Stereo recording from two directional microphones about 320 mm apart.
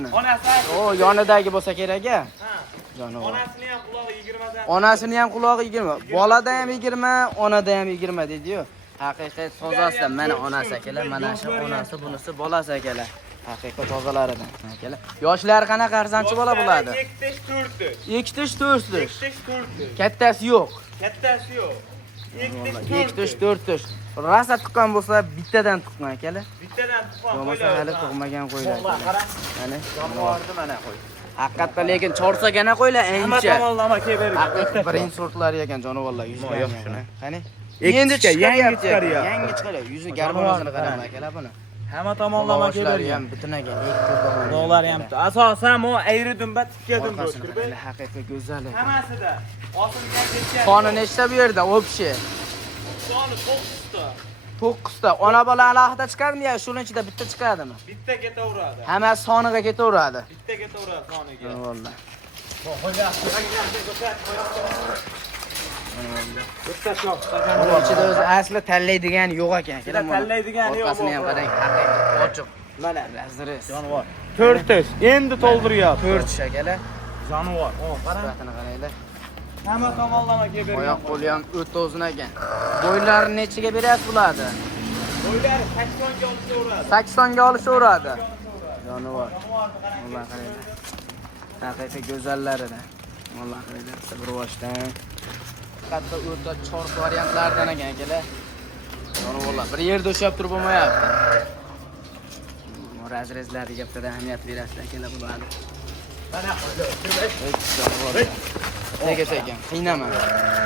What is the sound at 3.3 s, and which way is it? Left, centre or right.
A man's voice, right.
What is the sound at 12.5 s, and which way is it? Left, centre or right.
Speech, centre.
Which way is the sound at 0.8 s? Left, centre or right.
Centre.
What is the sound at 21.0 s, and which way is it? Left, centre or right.
A man's voice, right.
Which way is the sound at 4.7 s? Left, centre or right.
Centre.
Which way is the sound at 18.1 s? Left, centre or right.
Centre.